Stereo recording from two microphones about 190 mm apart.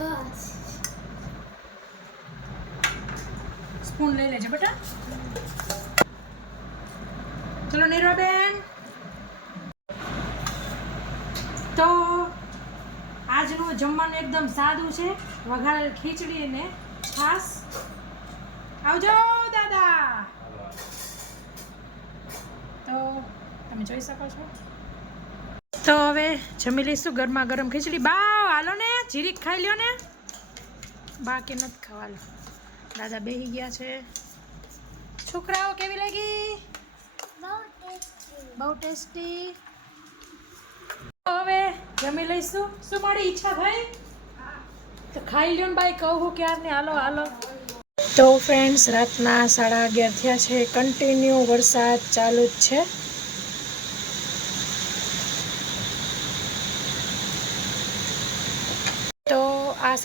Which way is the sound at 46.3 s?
5° right (ahead or behind).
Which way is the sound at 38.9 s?
15° right (ahead or behind).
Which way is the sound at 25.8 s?
10° left (ahead or behind).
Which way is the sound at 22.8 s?
40° right (ahead or behind).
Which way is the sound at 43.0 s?
30° right (ahead or behind).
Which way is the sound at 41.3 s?
5° right (ahead or behind).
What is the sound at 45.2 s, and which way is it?
A woman's voice, 30° right (ahead or behind).